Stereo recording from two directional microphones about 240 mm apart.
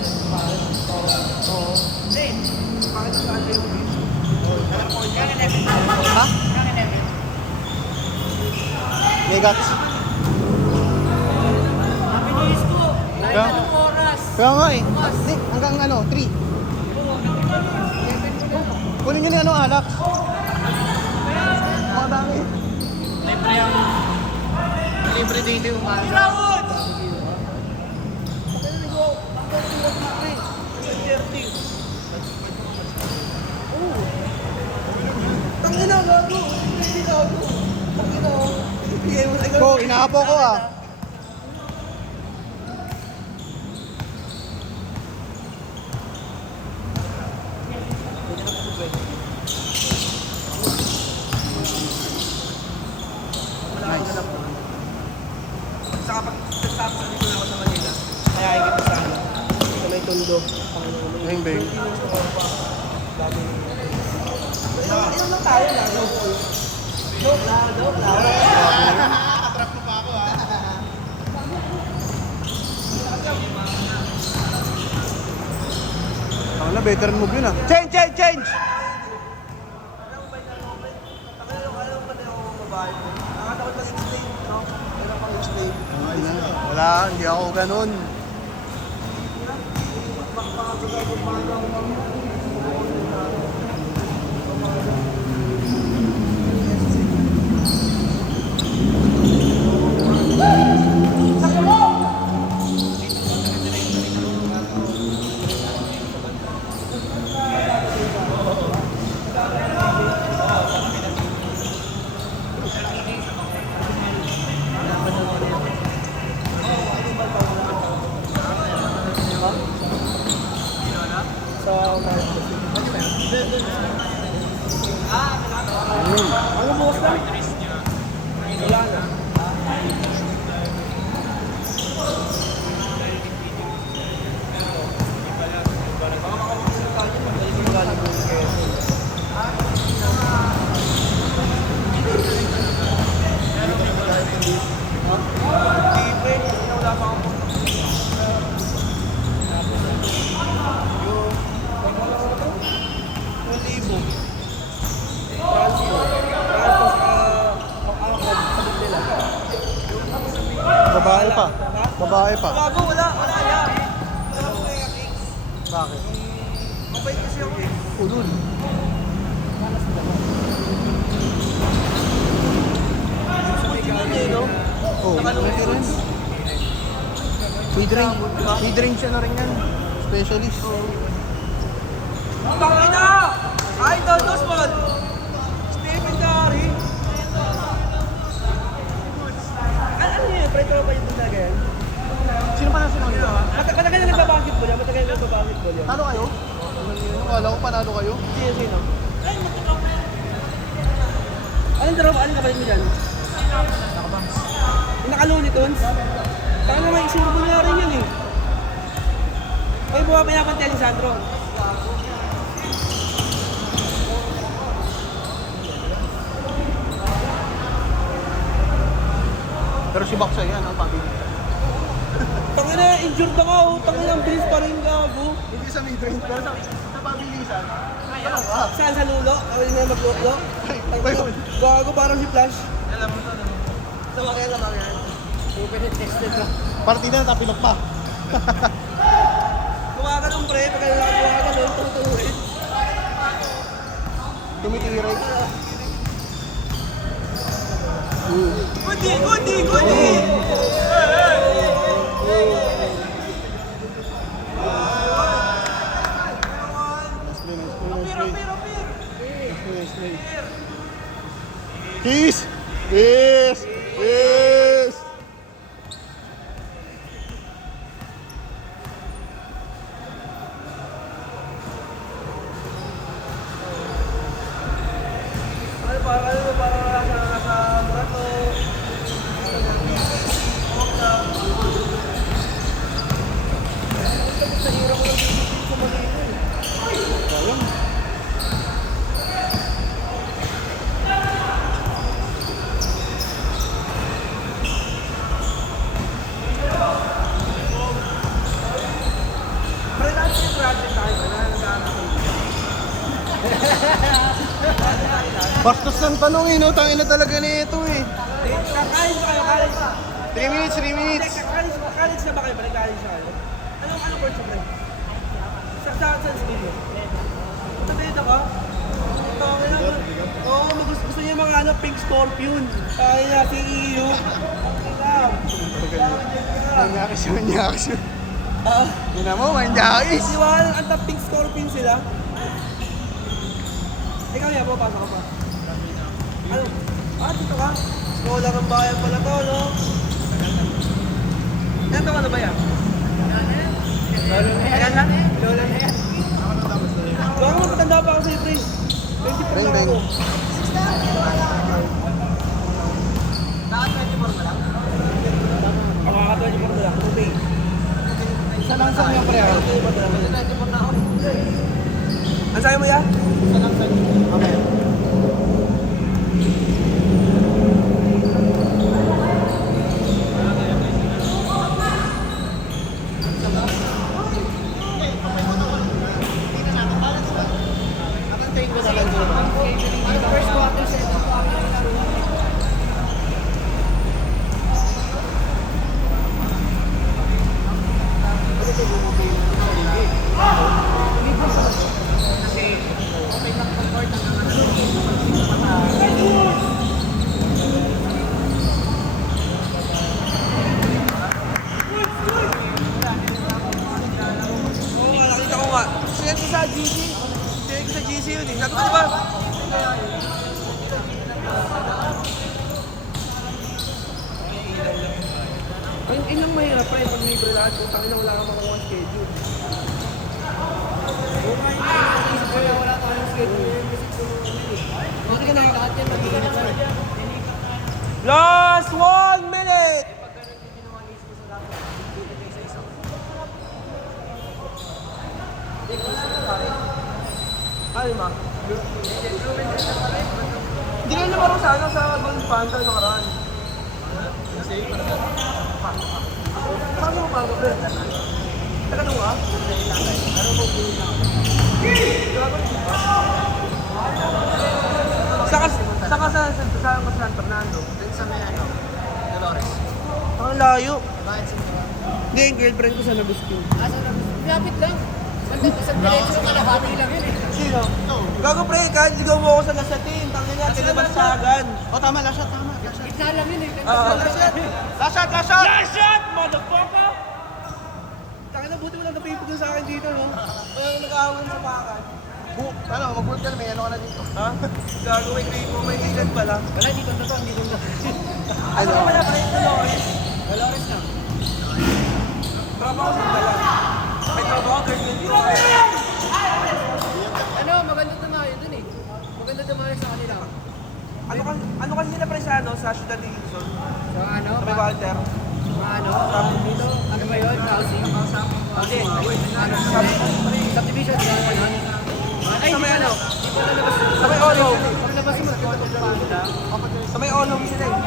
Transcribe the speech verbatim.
Hindi. Bakit sa atin yung dito? Ha? Megats. Mabilis ko. Kahit anong oras. Kaya nga eh. Hanggang ano, three. Kunin nyo na ano, alak. Mga dami. Libre yung... Libre dito yung mga... Pirawod! Tangina, gago! Hindi gago! Tangina, oh! Ko, inaapo ko ah! Nice. Saka pag nagtapos dito na ako sa Manila, kaya higit sa ano, sa may tundo. Bang bang. Ilan lang tayo lang, no boy. Joke lang, joke lang. Nakatrap mo pa ako ha. Ako na, veteran move yun ah. Change, change, change! Wala, hindi ako ganun. Ano bukas na? Wala na. Babae pa. Babae pa. Bago, wala. Wala yan. Wala ko kaya cakes. Bakit? Mabait kasi yung cakes. Ulul. Malas na ba? Oh, nakirin. Feed-drink. Feed-drink siya na rin yan. Specialist. Bakit na! Ay, Dodos mo! Stephen Dari! Ano yun? Pre-tro ba yung talaga yan? Sino pa nasa nang ito? Matagal na nagbabasketball yan? Matagal na nagbabasketball yan? Talo kayo? Wala ko panalo kayo? Sino, sino? Ay, matutong na yun! Anong drop? Anong kapalit mo dyan? Nakabangs. Yung nakalunitons? Taka na may isurbol nga rin yun eh. Ay, buha pinapanti Alessandro. Pero si Baksa yan, ang pag-ibig. Tangina, injured na ka oh. Tangina, ang bilis pa rin gago. Hindi sa mid-range, pero sa napabilisan. Saan sa lulo? Kawin na mag-lulo? Gago, parang si Flash. Alam mo to, no? Sa wakaya lang ako yan. Open and texted ba? Partida na tapilok pa. Kumakan ang pre, pagka nakakuha ka, tututuhin. Tumitiray. Goody! Goody! Goody! Kiss! Kiss! Kiss! Bastos ng tanong eh, no? Tangin na talaga nito eh. Kakalis ba kayo? Kalis ba? three minutes, three minutes. Kakalis ba? Kalis na ba kayo? Balik kalis na kayo? Anong ano course mo? Sa saan sa studio? Ito dito ka? Oo, gusto niya mga ano, Pink Scorpion. Kaya niya, si E U. Manyakis yun, manyakis yun. Yun na mo, manyakis. Di ba, ang Pink Scorpion sila? Ikaw niya po, pasok ka pa. Ano? Ah, dito ka? Skola ng bayan pala to, no? Ilan taon na ba yan? Lolo na yan. Ilan na? Lolo na yan. Baka magpatanda pa ako sa'yo, pre. twenty-four lang ako. Naka twenty-four na lang? Ako naka twenty-four na lang. Okay. Isa lang saan yung pre? twenty-four na ako. Ang sabi mo yan? Isa lang saan. Okay. Sa G C, tinigil ko sa G C yun eh. Sabi ko diba? Ang inang mahirap pa eh, pag libre lahat kung tangin na wala kang makuha ang schedule. Kaya wala tayong schedule. Bakit ka nakakaat yan? Last one minute! Alma. Hindi na naman sa ano sa Gold Panda sa karaan. Kasi paano mo pa ba? Teka nung ah? Ano po po na? Saka saka sa sa San Fernando. Then sa may ano? Dolores. Ang layo. Bakit sa Hindi, yung girlfriend ko sa Nabuskin. Ah, sa Nabuskin. Lapit lang. Sa diretso ng kalahati lang yun eh. Sino? Gago pre, kahit ligaw mo ako sa Lasatin, tangin niya, kinabansagan. O tama, Lasat, tama. Isa lang yun eh. Lasat! Lasat, Lasat! Lasat, motherfucker! Tangin na, buti mo lang napipigil sa akin dito, no? Kaya nag-aawin sa pakan. Ano, mag-work ka na, may ano ka na dito. Ha? Gago, may grade mo, may agent pala. Wala, dito na to, hindi dito na. Ano ka pala, pre? Dolores? Dolores na. Trabaho sa dala. May trabaho, girlfriend ko. Ano, maganda tamayo dun eh. Maganda tamayo sa kanila. Ano kasi ano kasi nila pre sa ano, sa Ciudad de Luzon? Sa ano? Sa may Walter. Sa ano? Dito, ano ba yun? Housing? Housing. Subdivision. Ay, sa may ano? Sa may Olo. Sa may Olo sila eh.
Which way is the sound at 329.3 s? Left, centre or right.
Centre.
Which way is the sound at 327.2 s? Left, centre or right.
Centre.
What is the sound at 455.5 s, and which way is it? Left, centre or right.
A man's voice, centre.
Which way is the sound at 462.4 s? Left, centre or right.
Left.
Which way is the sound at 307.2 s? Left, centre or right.
Centre.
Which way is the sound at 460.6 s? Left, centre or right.
Centre.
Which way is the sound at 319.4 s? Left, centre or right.
Right.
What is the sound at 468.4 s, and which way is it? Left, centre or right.
A man's voice, centre.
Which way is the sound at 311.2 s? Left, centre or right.
Right.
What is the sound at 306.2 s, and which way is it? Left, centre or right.
Speech, right.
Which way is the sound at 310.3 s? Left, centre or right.
Centre.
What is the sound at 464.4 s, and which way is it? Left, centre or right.
Speech, left.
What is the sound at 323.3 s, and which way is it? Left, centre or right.
Speech, right.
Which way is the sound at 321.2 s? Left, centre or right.
Right.